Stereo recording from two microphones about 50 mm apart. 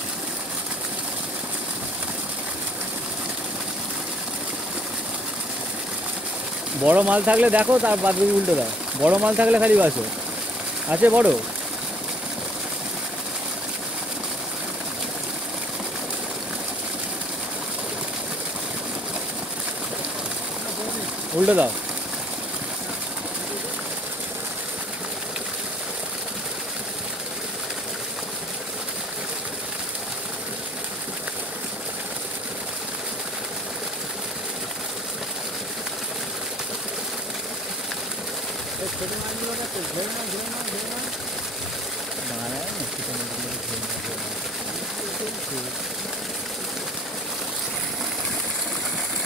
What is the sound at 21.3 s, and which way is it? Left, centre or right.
Speech, right.